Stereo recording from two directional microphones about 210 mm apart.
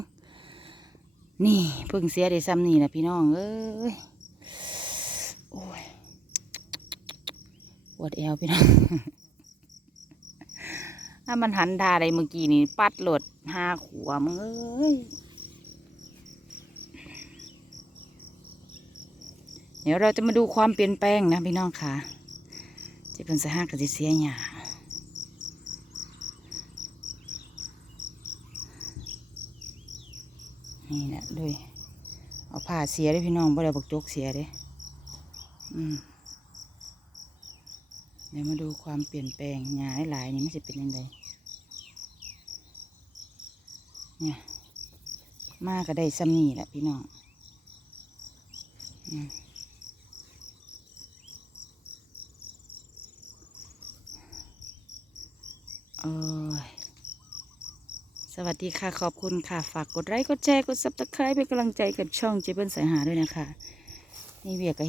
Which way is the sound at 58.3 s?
Centre (ahead or behind).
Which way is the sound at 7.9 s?
20° right (ahead or behind).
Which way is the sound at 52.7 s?
45° right (ahead or behind).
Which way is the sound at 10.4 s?
5° right (ahead or behind).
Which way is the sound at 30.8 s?
Centre (ahead or behind).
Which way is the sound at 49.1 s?
Centre (ahead or behind).